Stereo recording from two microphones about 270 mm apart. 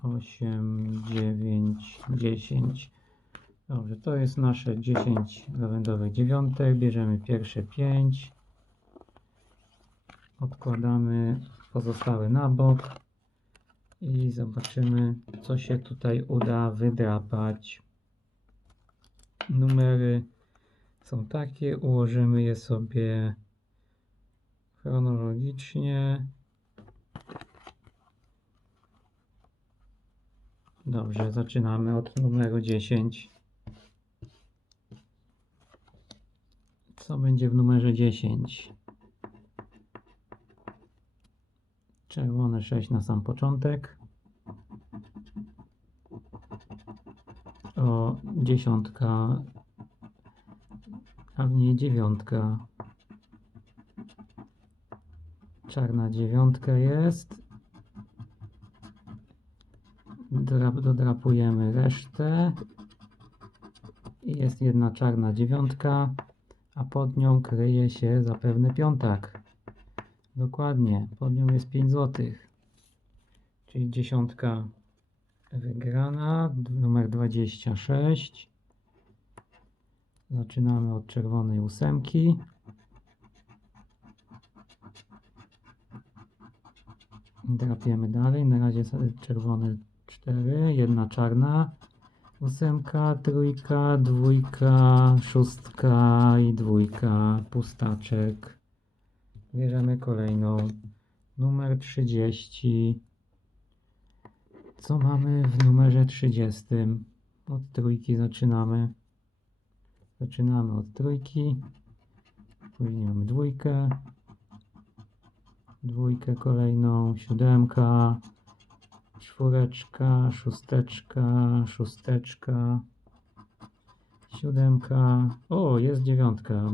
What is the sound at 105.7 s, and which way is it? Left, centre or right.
Speech, centre.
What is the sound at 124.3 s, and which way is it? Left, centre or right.
Speech, centre.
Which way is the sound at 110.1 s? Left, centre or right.
Centre.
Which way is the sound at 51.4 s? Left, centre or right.
Centre.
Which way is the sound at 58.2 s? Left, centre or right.
Centre.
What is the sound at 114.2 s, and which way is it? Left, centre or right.
Scratch, centre.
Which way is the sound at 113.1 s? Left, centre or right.
Centre.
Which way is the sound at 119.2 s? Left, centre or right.
Centre.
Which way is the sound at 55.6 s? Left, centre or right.
Centre.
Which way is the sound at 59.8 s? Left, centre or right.
Centre.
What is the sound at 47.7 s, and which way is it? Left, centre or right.
Speech, centre.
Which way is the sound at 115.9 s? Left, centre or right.
Centre.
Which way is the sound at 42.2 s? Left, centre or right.
Centre.